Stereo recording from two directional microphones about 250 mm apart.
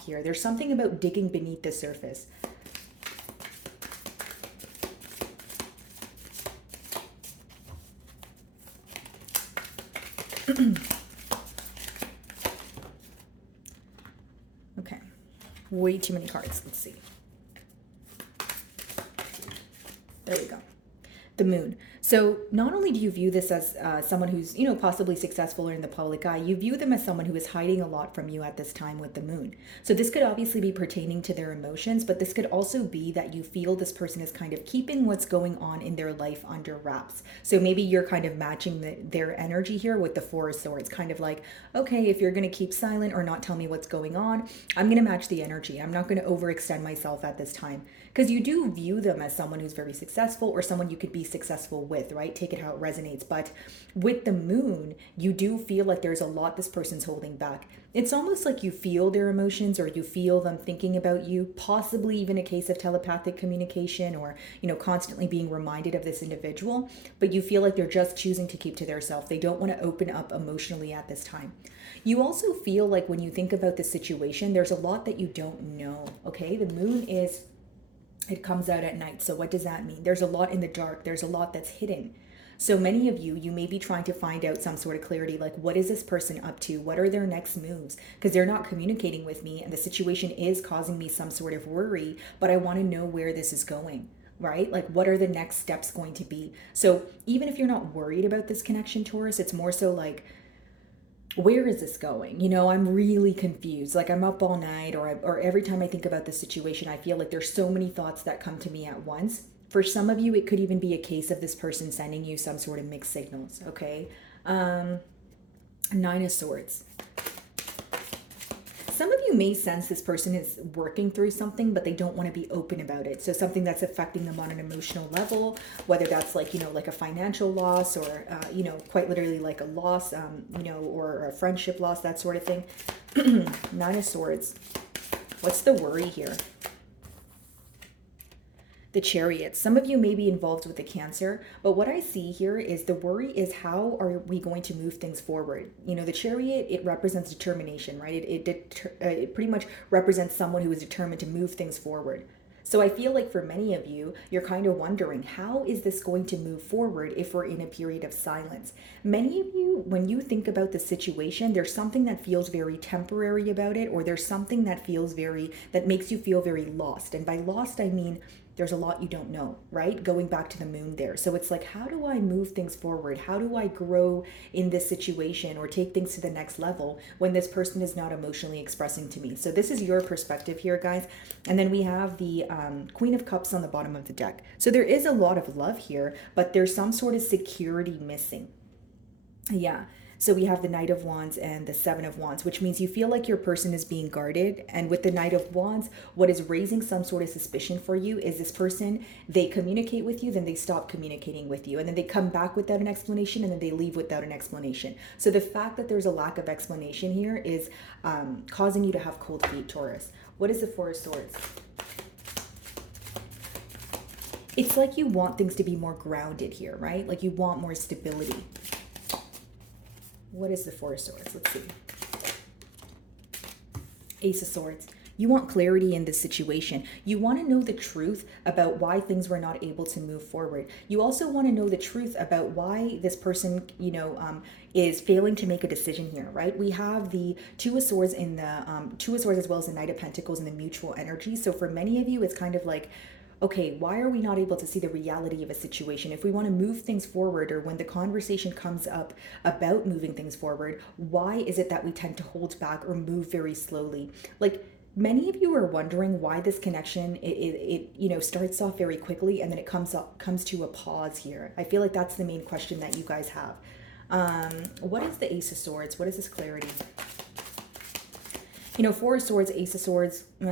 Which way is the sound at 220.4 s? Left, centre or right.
Right.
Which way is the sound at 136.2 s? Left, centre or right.
Right.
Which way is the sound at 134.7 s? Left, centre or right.
Right.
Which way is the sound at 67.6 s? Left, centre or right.
Right.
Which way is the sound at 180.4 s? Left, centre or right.
Right.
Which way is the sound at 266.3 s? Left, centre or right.
Right.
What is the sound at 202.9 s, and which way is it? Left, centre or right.
Speech, right.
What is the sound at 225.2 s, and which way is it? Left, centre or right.
Speech, right.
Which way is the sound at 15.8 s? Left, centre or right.
Right.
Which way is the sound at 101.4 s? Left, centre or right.
Right.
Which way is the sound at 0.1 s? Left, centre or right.
Right.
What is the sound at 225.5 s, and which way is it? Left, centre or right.
Speech, right.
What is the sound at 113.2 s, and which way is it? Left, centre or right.
Speech, right.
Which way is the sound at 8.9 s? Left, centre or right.
Right.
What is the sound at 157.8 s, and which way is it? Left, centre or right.
Speech, right.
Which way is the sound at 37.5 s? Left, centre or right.
Right.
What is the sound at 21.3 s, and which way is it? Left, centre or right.
Speech, right.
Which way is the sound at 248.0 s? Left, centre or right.
Right.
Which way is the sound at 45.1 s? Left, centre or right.
Right.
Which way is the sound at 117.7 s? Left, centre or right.
Right.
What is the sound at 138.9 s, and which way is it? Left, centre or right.
Speech, right.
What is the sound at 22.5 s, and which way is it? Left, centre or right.
A woman's voice, right.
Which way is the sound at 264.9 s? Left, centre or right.
Right.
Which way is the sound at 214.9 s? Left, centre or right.
Right.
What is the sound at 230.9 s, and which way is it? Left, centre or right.
Speech, right.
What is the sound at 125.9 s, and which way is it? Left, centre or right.
Speech, right.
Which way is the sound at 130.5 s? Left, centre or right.
Right.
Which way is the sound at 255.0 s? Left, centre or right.
Right.